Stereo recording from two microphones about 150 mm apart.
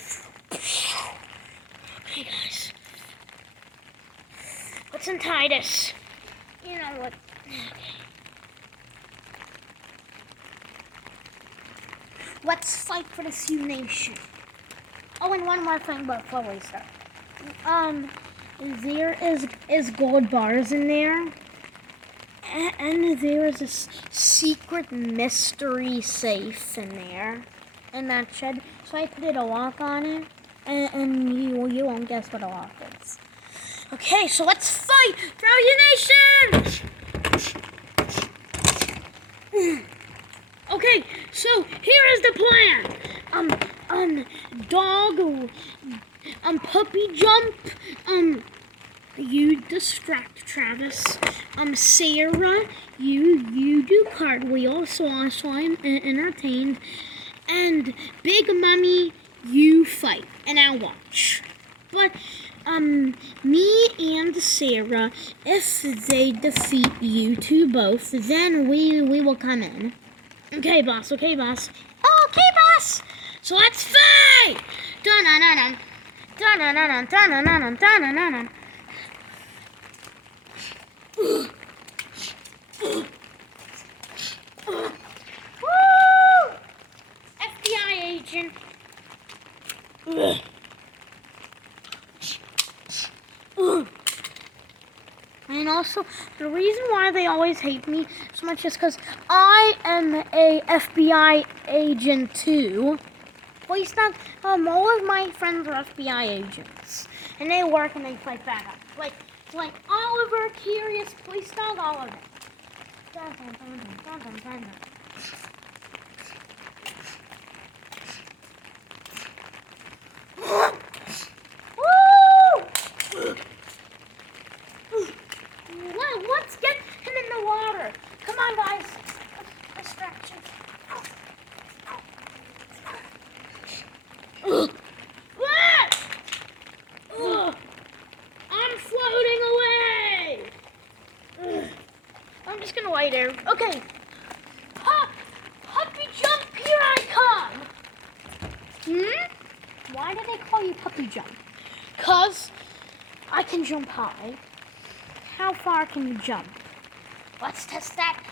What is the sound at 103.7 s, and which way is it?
Speech, 15° right (ahead or behind).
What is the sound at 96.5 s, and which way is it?
Speech, 10° right (ahead or behind).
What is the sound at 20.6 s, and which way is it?
Speech, 55° right (ahead or behind).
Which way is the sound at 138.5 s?
90° left.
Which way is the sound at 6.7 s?
15° left (ahead or behind).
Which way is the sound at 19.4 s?
65° right (ahead or behind).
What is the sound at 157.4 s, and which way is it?
Speech, centre (ahead or behind).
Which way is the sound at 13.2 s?
40° right (ahead or behind).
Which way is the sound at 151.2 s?
45° left (ahead or behind).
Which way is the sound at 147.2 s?
25° right (ahead or behind).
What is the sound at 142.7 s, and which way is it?
Speech, 15° right (ahead or behind).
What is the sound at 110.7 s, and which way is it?
Speech, 25° right (ahead or behind).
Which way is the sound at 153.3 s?
25° left (ahead or behind).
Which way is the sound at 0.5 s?
10° right (ahead or behind).